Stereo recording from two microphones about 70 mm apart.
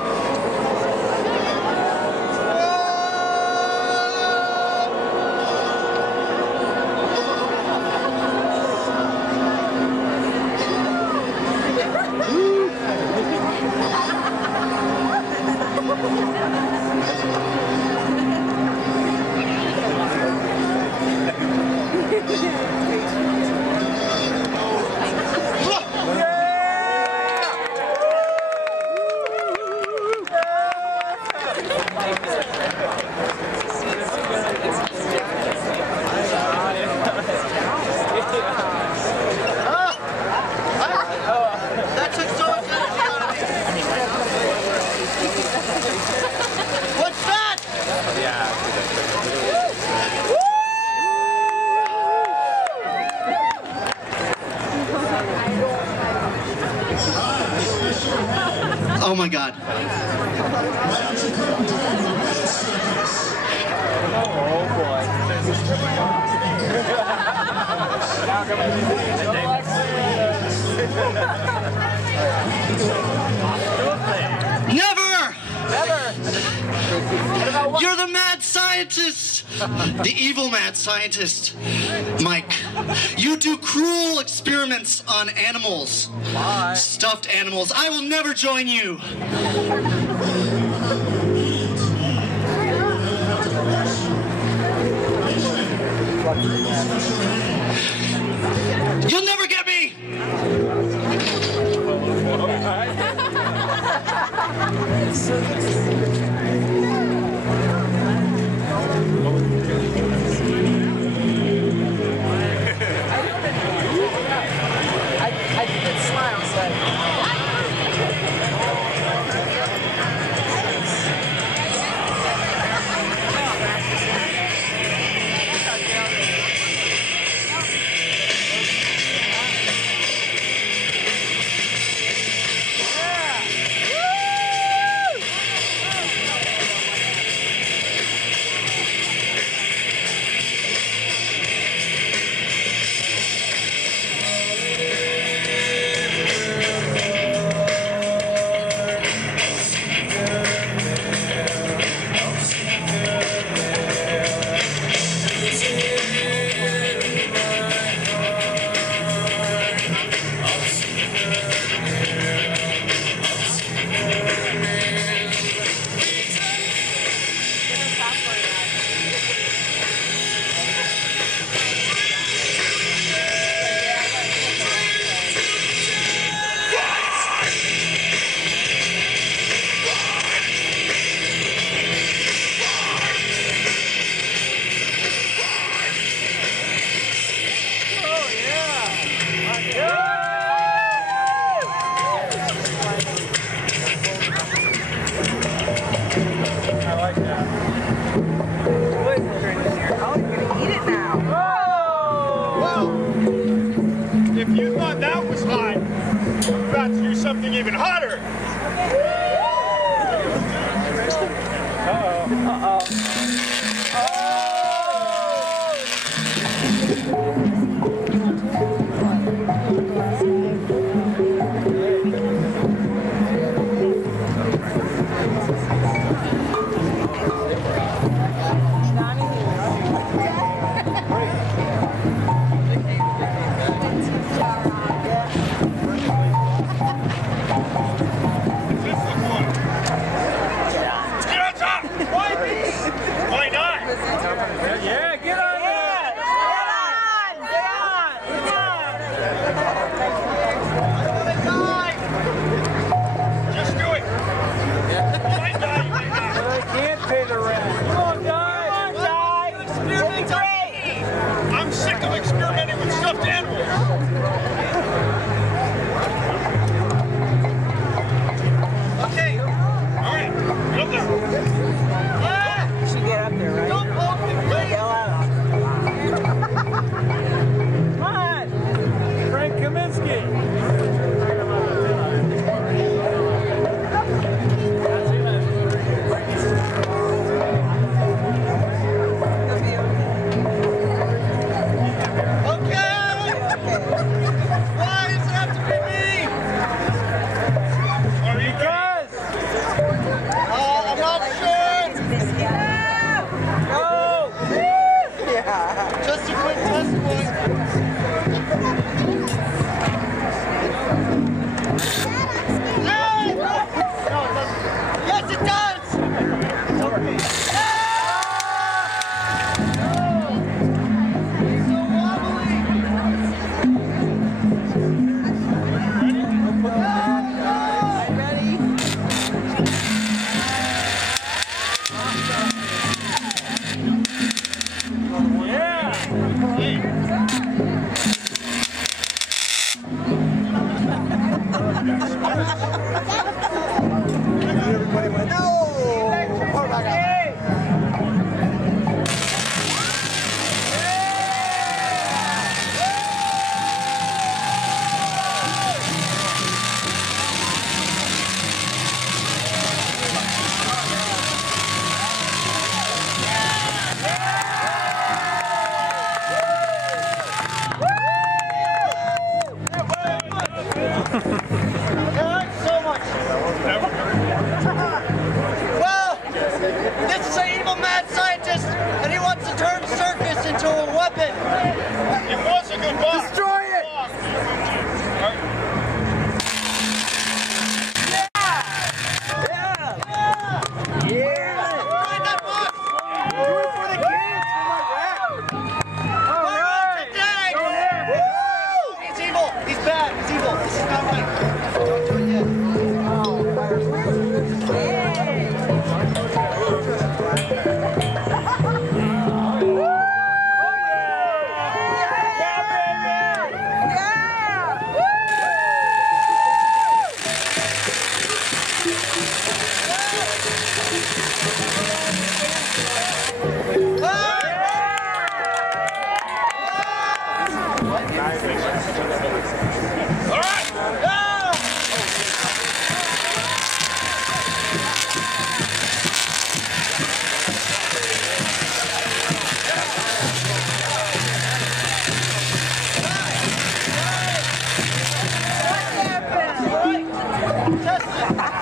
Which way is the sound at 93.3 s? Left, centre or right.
Left.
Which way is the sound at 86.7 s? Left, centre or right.
Left.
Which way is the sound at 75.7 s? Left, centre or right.
Right.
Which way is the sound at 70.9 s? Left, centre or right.
Right.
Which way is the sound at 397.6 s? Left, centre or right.
Right.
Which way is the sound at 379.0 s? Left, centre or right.
Centre.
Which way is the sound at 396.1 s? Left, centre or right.
Right.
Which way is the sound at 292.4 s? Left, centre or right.
Centre.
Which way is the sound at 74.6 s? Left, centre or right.
Left.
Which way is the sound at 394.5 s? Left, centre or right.
Right.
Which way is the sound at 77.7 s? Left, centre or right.
Left.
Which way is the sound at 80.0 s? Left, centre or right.
Left.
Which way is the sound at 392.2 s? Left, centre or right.
Centre.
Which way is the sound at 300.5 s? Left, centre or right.
Centre.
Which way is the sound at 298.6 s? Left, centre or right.
Right.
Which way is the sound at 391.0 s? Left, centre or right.
Right.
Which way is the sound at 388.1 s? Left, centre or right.
Centre.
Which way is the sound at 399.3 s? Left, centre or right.
Centre.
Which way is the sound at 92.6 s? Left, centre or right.
Left.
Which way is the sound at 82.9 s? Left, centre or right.
Left.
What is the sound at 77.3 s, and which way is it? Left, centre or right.
Hubbub, left.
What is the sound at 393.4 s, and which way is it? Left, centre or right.
Run, right.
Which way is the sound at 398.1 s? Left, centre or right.
Right.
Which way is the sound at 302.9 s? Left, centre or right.
Right.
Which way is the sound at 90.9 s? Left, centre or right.
Left.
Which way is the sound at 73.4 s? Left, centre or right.
Right.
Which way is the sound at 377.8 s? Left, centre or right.
Centre.